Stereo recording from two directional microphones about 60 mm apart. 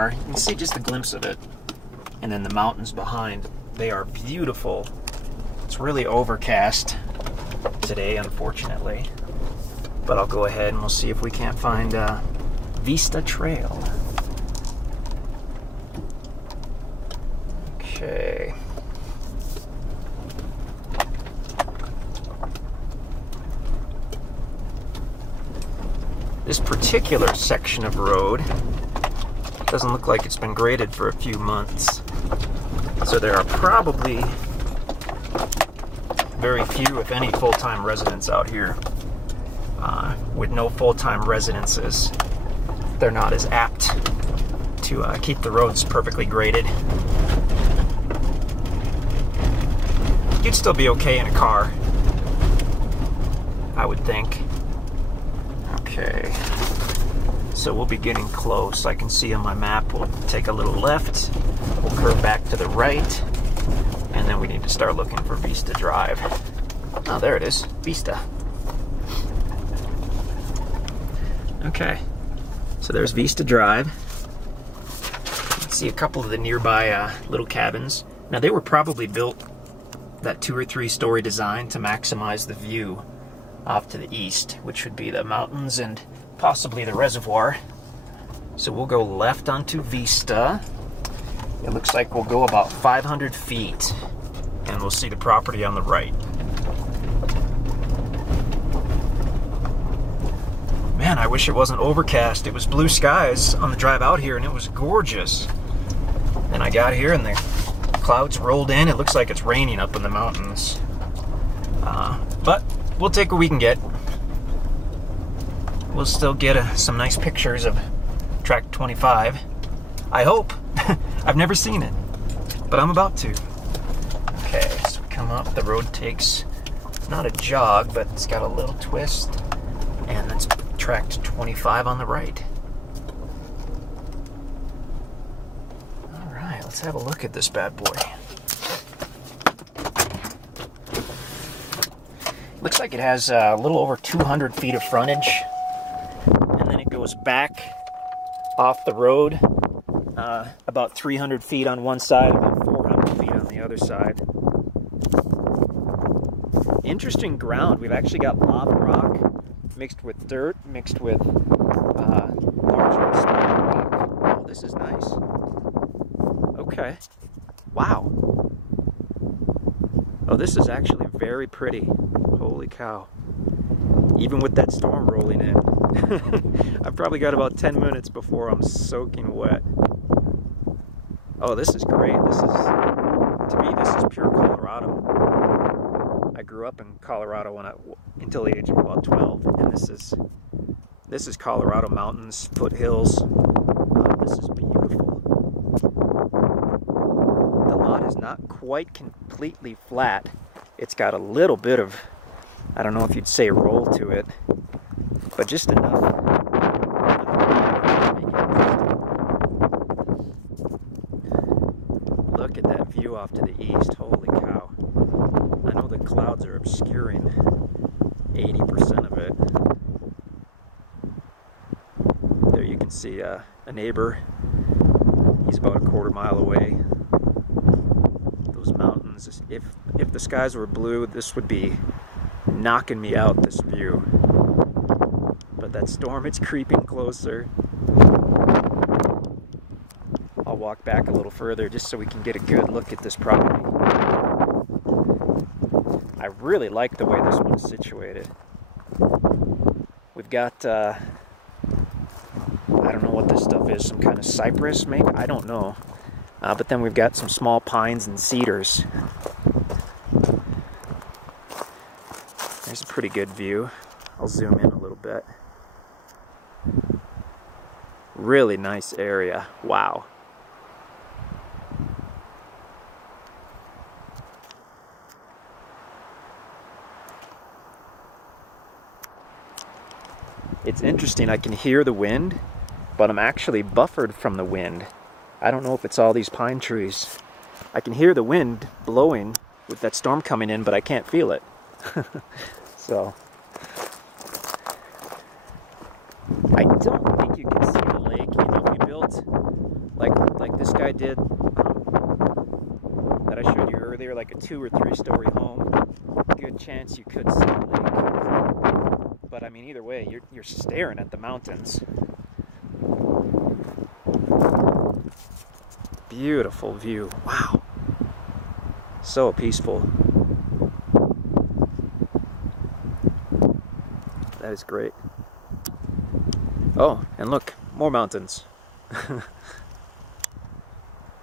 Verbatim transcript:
You can see just a glimpse of it. And then the mountains behind, they are beautiful. It's really overcast today, unfortunately. But I'll go ahead and we'll see if we can't find uh, Vista Trail. Okay. This particular section of road doesn't look like it's been graded for a few months. So there are probably very few, if any, full-time residents out here. Uh, with no full-time residences, they're not as apt to uh, keep the roads perfectly graded. You'd still be okay in a car, I would think. Okay, so we'll be getting close. I can see on my map we'll take a little left, we'll curve back to the right, and then we need to start looking for Vista Drive. Oh, there it is, Vista. Okay, so there's Vista Drive. You can see a couple of the nearby uh, little cabins. Now, they were probably built that two or three story design to maximize the view off to the east, which would be the mountains and possibly the reservoir. So we'll go left onto Vista. It looks like we'll go about five hundred feet and we'll see the property on the right. Man, I wish it wasn't overcast. It was blue skies on the drive out here and it was gorgeous. Then I got here and the clouds rolled in. It looks like it's raining up in the mountains. Uh, but we'll take what we can get. We'll still get uh, some nice pictures of Track twenty-five. I hope. I've never seen it, but I'm about to. Okay, so we come up. The road takes not a jog, but it's got a little twist. And that's Track twenty-five on the right. All right, let's have a look at this bad boy. Looks like it has a little over two hundred feet of frontage, and then it goes back off the road uh, about three hundred feet on one side, about four hundred feet on the other side. Interesting ground. We've actually got lava rock mixed with dirt, mixed with uh, larger and smaller rock. Oh, this is nice. Okay. Wow. Oh, this is actually very pretty. Holy cow. Even with that storm rolling in. I've probably got about ten minutes before I'm soaking wet. Oh, this is great. This is, to me, this is pure Colorado. I grew up in Colorado when I, until the age of about twelve, and this is, this is Colorado mountains, foothills. Oh, this is beautiful. The lot is not quite completely flat. It's got a little bit of, I don't know if you'd say roll to it, but just enough. Look at that view off to the east. Holy cow. I know the clouds are obscuring eighty percent of it. There you can see uh, a neighbor. He's about a quarter mile away. Those mountains, if, if the skies were blue, this would be knocking me out, this view. But that storm, it's creeping closer. I'll walk back a little further just so we can get a good look at this property. I really like the way this one's situated. We've got, uh, I don't know what this stuff is, some kind of cypress maybe? I don't know. Uh, but then we've got some small pines and cedars. There's a pretty good view. I'll zoom in a little bit. Really nice area. Wow. It's interesting, I can hear the wind, but I'm actually buffered from the wind. I don't know if it's all these pine trees. I can hear the wind blowing with that storm coming in, but I can't feel it. So, I don't think you can see the lake. You know, if you built like like this guy did um, that I showed you earlier, like a two or three story home, good chance you could see the lake. But I mean, either way, you're you're staring at the mountains. Beautiful view. Wow. So peaceful. That is great. Oh, and look, more mountains.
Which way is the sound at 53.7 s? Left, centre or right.
Centre.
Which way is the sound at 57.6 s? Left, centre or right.
Left.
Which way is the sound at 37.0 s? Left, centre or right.
Left.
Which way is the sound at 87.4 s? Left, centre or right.
Left.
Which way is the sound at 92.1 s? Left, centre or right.
Left.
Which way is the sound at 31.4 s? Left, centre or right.
Centre.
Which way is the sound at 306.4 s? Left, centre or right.
Left.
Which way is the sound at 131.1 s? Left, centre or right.
Centre.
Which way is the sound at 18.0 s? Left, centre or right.
Centre.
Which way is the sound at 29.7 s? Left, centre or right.
Left.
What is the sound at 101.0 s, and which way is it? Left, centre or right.
A man's voice, centre.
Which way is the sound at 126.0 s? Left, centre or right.
Centre.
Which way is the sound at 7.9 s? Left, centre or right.
Left.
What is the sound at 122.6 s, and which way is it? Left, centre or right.
Speech, centre.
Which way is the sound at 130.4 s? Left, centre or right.
Centre.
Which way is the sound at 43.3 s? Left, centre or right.
Left.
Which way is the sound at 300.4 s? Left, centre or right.
Centre.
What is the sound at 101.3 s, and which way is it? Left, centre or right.
Speech, centre.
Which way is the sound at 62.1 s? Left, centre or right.
Left.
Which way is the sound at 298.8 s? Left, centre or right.
Centre.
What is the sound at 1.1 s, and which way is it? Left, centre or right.
Speech, left.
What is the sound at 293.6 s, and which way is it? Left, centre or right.
Walk, centre.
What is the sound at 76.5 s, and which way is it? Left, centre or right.
Speech, centre.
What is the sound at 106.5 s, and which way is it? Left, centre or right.
Speech, centre.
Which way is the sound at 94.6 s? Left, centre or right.
Centre.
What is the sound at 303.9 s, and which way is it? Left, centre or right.
Speech, left.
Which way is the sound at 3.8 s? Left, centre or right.
Left.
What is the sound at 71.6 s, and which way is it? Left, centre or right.
Speech, centre.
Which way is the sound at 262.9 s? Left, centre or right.
Centre.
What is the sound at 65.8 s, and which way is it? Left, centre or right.
Speech, left.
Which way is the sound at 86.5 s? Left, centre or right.
Left.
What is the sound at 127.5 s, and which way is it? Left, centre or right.
Speech, centre.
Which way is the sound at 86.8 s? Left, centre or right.
Left.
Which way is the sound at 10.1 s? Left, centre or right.
Left.